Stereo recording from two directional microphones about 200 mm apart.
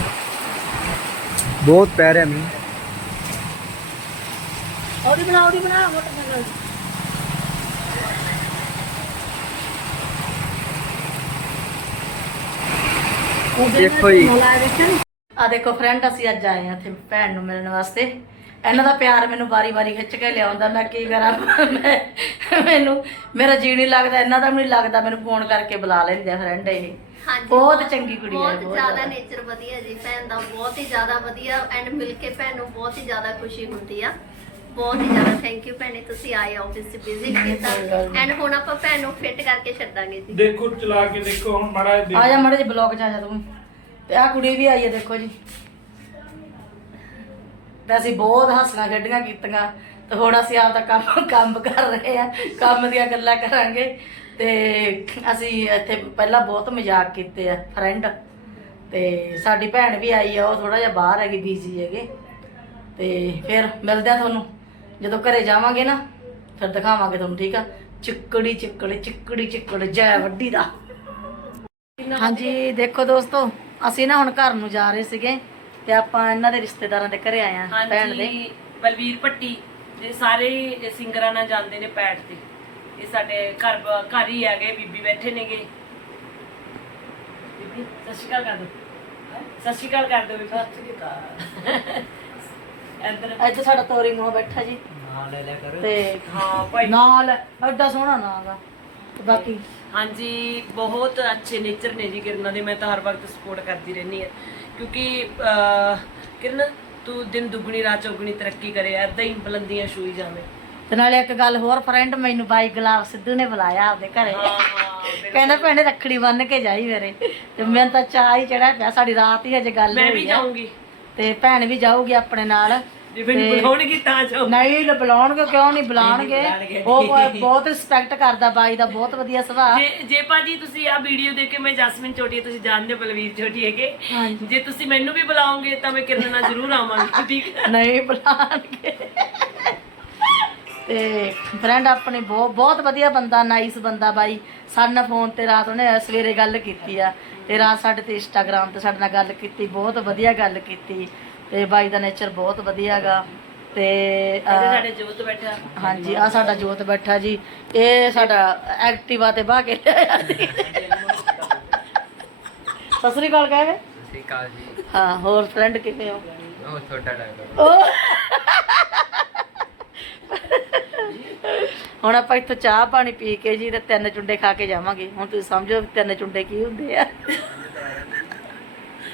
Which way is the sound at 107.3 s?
10° left (ahead or behind).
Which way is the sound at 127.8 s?
25° right (ahead or behind).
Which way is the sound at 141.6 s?
20° right (ahead or behind).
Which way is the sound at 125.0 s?
25° right (ahead or behind).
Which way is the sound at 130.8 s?
15° left (ahead or behind).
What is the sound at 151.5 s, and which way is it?
A woman's voice, 25° right (ahead or behind).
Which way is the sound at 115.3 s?
35° right (ahead or behind).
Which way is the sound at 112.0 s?
30° right (ahead or behind).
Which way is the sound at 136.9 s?
25° right (ahead or behind).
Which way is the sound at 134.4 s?
15° left (ahead or behind).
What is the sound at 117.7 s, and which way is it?
A woman's voice, 30° right (ahead or behind).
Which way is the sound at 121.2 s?
30° right (ahead or behind).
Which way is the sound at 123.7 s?
15° left (ahead or behind).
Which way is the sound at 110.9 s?
30° right (ahead or behind).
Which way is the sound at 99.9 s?
10° left (ahead or behind).